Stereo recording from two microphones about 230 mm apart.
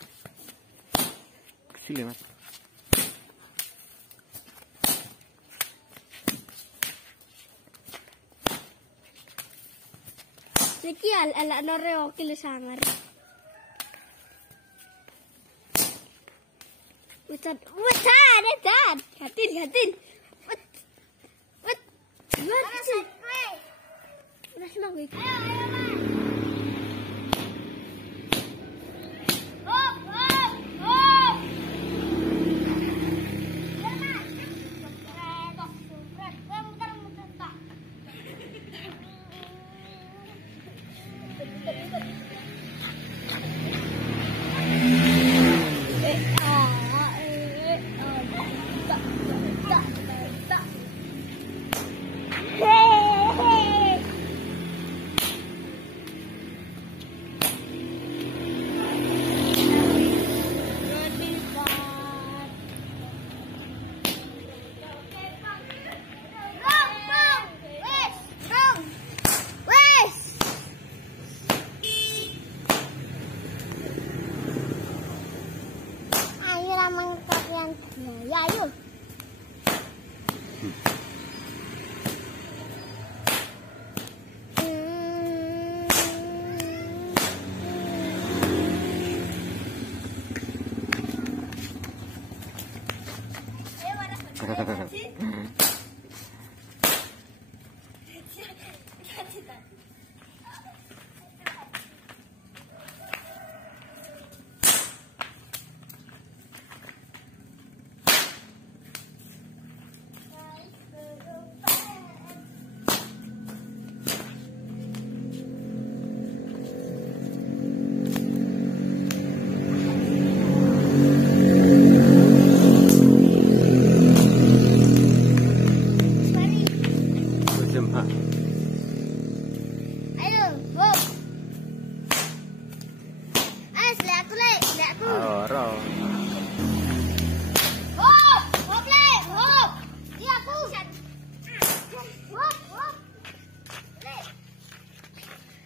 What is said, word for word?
kecil ya Mas. Sekian ala noreo kilo sangar. Utan, utan, utan. Hatin, hatin. Ut, ut. Gimana sih? Udah semang gue. Ayo, ayo, Hop, hop, hop. Ya, Mas. Tok, tok, tok. Muter, muter, tok. Ya, ayo.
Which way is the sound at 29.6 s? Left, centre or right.
Centre.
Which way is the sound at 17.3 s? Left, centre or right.
Left.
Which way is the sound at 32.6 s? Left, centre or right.
Right.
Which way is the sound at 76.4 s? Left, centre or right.
Centre.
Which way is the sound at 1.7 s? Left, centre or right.
Centre.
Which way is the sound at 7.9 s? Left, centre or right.
Centre.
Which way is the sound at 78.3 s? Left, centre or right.
Left.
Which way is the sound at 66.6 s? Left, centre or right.
Centre.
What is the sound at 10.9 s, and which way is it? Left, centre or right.
A woman's voice, left.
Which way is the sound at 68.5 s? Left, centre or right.
Left.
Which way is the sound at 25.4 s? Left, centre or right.
Right.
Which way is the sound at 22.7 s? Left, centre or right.
Centre.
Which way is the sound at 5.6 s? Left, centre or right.
Centre.